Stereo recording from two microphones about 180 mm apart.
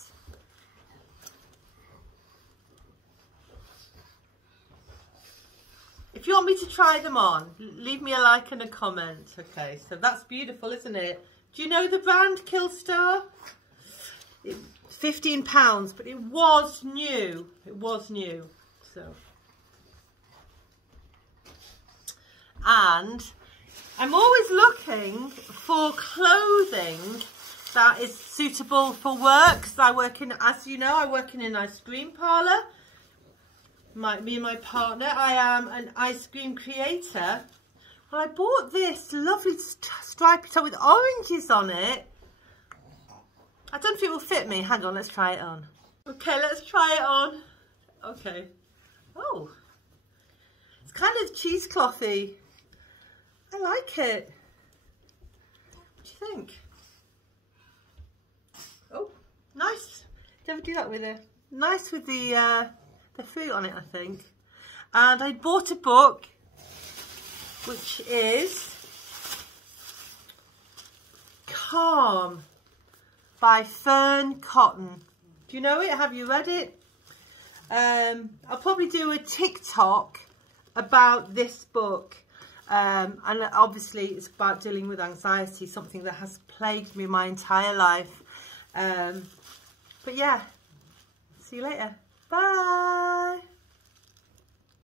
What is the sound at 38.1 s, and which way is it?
A woman's voice, 10° left (ahead or behind).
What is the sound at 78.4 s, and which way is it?
A woman's voice, 15° left (ahead or behind).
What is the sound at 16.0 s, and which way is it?
Speech, 10° left (ahead or behind).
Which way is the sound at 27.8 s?
10° left (ahead or behind).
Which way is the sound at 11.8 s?
10° left (ahead or behind).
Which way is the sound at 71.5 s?
15° left (ahead or behind).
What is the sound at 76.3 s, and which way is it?
Speech, 15° left (ahead or behind).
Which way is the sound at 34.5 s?
5° left (ahead or behind).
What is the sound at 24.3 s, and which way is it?
Speech, 10° right (ahead or behind).